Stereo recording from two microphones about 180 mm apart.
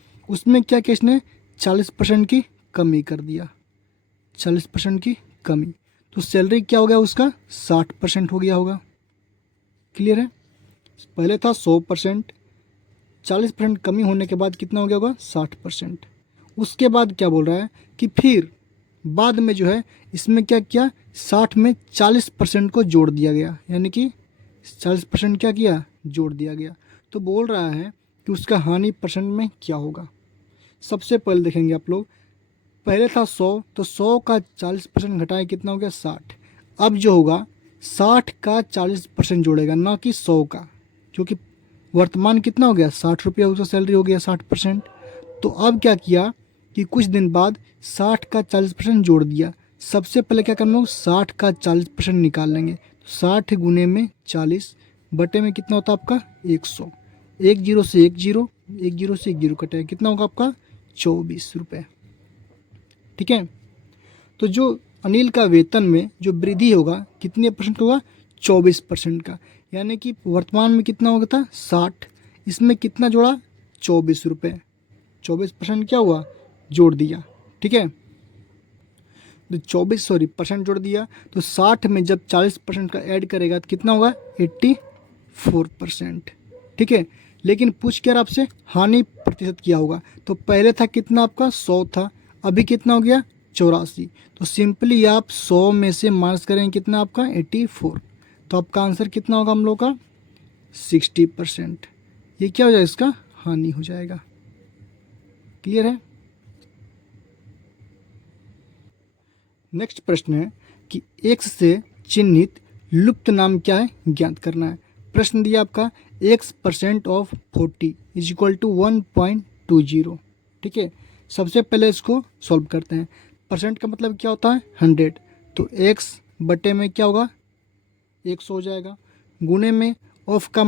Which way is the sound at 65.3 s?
40° left (ahead or behind).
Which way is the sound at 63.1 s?
40° left (ahead or behind).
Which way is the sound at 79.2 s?
40° left (ahead or behind).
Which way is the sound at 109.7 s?
35° left (ahead or behind).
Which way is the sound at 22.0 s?
50° left (ahead or behind).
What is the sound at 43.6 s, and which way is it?
Speech, 50° left (ahead or behind).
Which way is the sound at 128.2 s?
35° left (ahead or behind).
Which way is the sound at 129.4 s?
50° left (ahead or behind).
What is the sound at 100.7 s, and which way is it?
Speech, 50° left (ahead or behind).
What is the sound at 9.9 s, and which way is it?
Speech, 45° left (ahead or behind).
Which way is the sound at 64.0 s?
30° left (ahead or behind).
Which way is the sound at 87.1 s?
45° left (ahead or behind).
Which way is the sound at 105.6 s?
45° left (ahead or behind).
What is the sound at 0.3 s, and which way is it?
Speech, 40° left (ahead or behind).